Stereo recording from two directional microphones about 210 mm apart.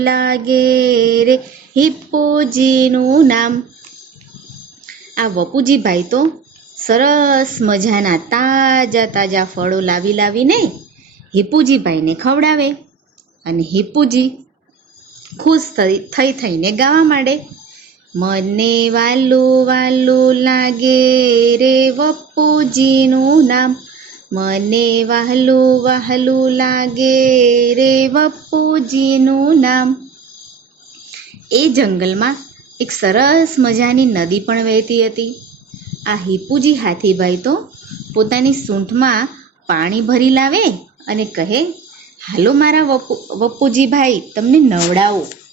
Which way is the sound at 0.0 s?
45° right (ahead or behind).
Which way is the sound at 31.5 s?
50° right (ahead or behind).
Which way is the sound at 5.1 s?
40° right (ahead or behind).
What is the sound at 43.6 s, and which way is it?
A woman's voice, 40° right (ahead or behind).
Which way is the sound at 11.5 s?
50° right (ahead or behind).